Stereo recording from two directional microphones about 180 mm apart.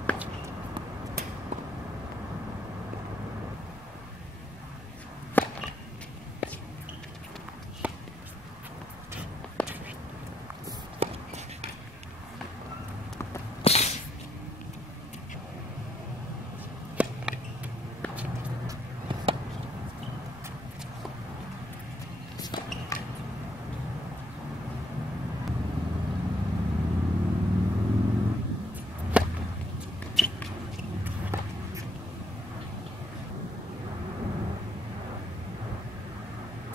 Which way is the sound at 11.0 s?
35° right (ahead or behind).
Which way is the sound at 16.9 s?
5° right (ahead or behind).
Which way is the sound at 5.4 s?
10° left (ahead or behind).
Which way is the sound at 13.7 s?
35° left (ahead or behind).